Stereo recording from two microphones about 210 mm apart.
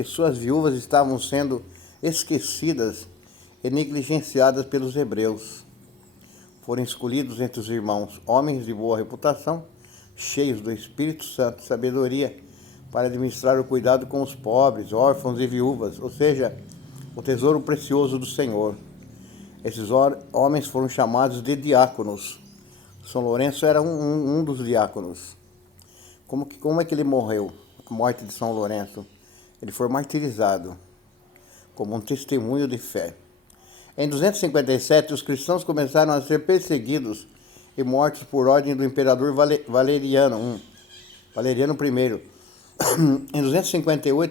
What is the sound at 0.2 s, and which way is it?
Speech, 25° left (ahead or behind).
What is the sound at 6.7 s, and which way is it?
Speech, 25° left (ahead or behind).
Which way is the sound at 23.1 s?
25° left (ahead or behind).